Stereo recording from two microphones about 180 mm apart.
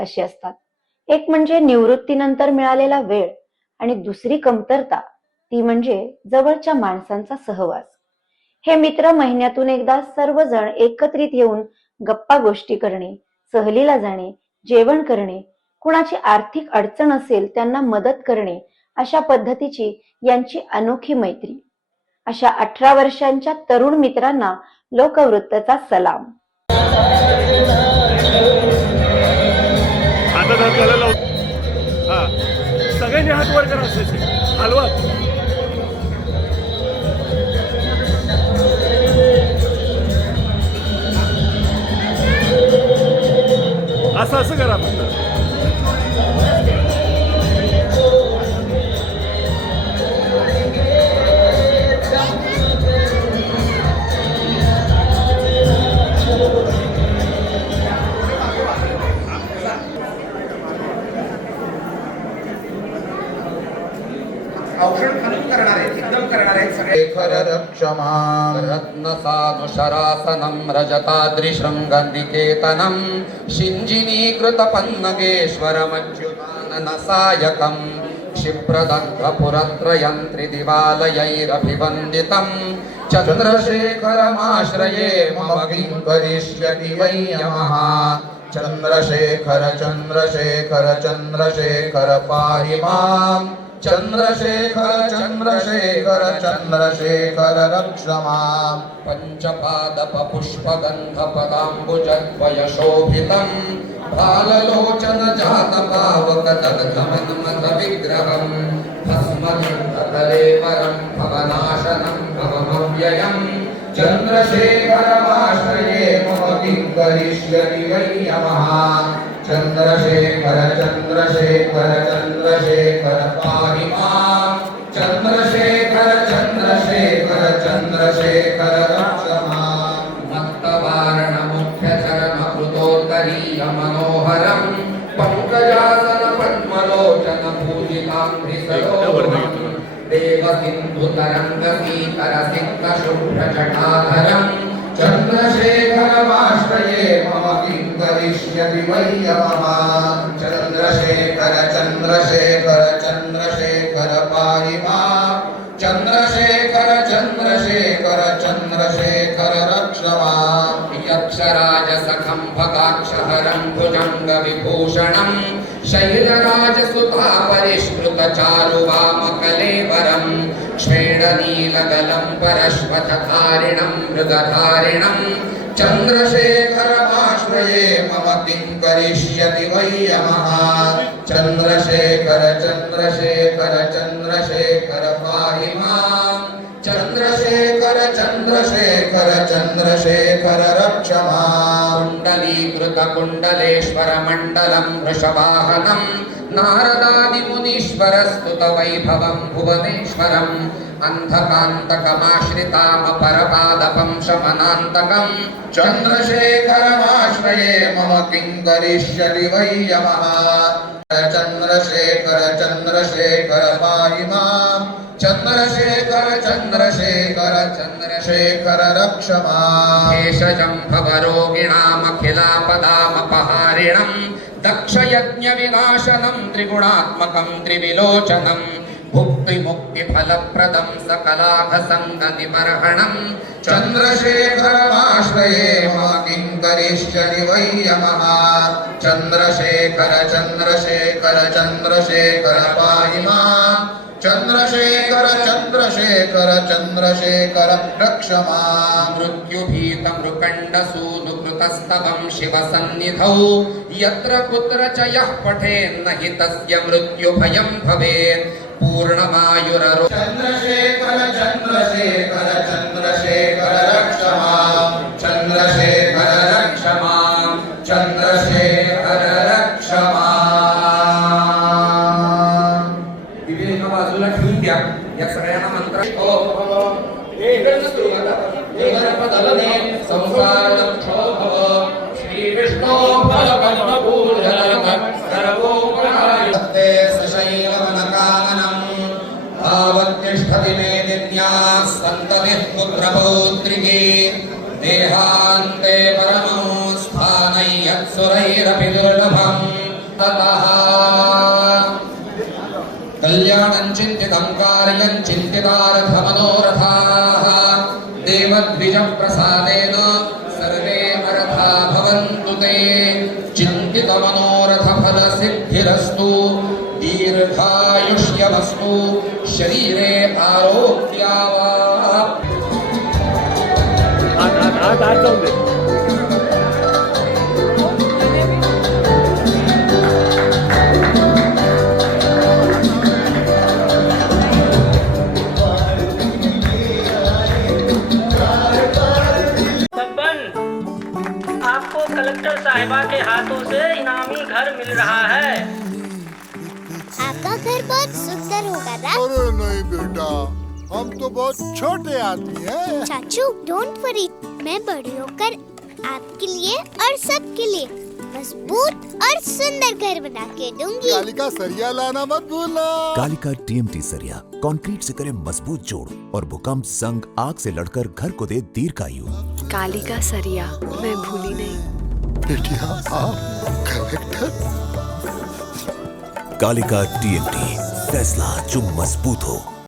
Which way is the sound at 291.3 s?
45° left (ahead or behind).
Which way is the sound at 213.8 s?
60° left (ahead or behind).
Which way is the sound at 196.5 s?
55° left (ahead or behind).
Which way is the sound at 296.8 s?
40° left (ahead or behind).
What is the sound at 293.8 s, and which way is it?
Mantra, 45° left (ahead or behind).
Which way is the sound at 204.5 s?
55° left (ahead or behind).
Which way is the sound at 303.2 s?
45° left (ahead or behind).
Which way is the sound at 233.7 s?
60° left (ahead or behind).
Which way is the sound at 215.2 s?
65° left (ahead or behind).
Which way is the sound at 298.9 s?
45° left (ahead or behind).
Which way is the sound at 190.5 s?
45° left (ahead or behind).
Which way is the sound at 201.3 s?
55° left (ahead or behind).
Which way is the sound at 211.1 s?
60° left (ahead or behind).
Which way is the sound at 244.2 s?
50° left (ahead or behind).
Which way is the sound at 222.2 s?
50° left (ahead or behind).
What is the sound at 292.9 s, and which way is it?
Speech, 45° left (ahead or behind).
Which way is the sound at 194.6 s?
45° left (ahead or behind).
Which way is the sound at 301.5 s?
45° left (ahead or behind).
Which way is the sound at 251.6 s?
45° left (ahead or behind).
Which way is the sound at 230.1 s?
45° left (ahead or behind).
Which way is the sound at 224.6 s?
40° left (ahead or behind).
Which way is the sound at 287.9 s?
50° left (ahead or behind).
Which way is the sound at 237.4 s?
65° left (ahead or behind).